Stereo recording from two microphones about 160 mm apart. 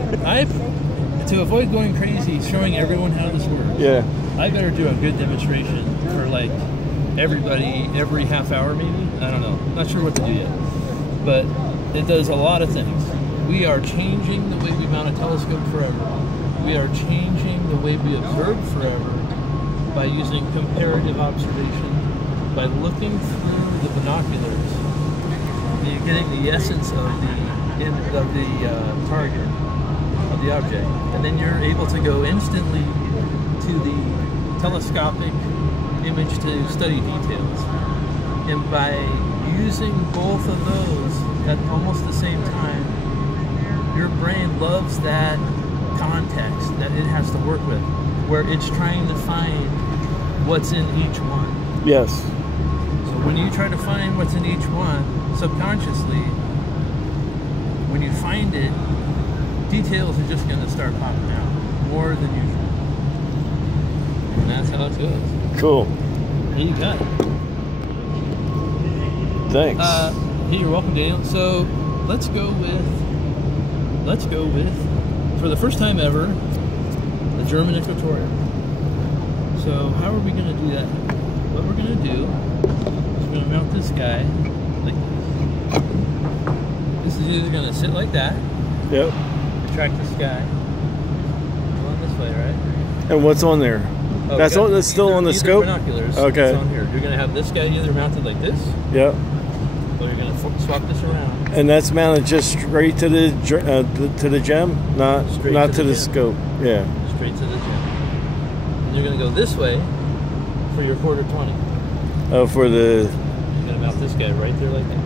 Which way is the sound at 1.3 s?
55° right (ahead or behind).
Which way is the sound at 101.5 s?
5° right (ahead or behind).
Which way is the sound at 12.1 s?
50° right (ahead or behind).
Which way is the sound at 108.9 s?
30° right (ahead or behind).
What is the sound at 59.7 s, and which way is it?
Speech, 15° right (ahead or behind).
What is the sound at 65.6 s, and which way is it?
Speech, 45° right (ahead or behind).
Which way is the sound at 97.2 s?
35° right (ahead or behind).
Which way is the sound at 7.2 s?
55° right (ahead or behind).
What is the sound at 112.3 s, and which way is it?
Speech, centre (ahead or behind).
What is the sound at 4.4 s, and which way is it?
Speech, 55° right (ahead or behind).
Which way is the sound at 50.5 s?
25° right (ahead or behind).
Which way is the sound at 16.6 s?
35° right (ahead or behind).